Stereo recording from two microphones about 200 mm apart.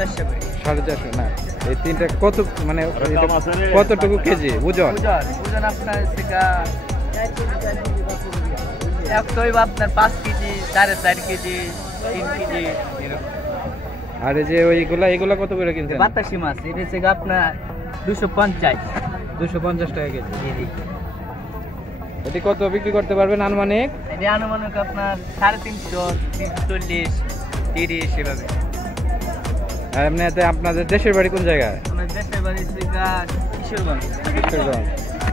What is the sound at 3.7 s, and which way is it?
Speech, 10° right (ahead or behind).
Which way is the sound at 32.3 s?
Centre (ahead or behind).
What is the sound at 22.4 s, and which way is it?
Speech, centre (ahead or behind).